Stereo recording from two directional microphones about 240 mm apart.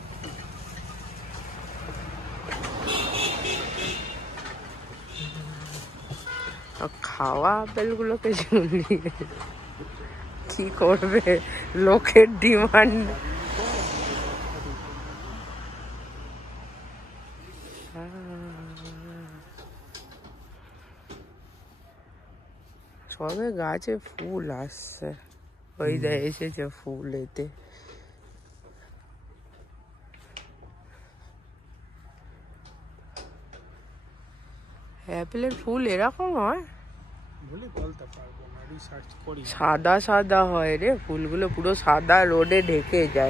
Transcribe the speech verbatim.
খাওয়া আপেলগুলোকে ঝুলিয়ে কি করবে, লোকের ডিমান্ড। সবে গাছে ফুল আসছে, ওই দা এসেছে ফুল এতে। অ্যাপেলের ফুল এরকম হয় সাদা সাদা হয় রে, ফুলগুলো পুরো সাদা, রোদে ঢেকে যায়।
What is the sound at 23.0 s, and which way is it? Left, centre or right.
Speech, centre.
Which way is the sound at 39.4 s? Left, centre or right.
Centre.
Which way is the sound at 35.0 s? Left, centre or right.
Centre.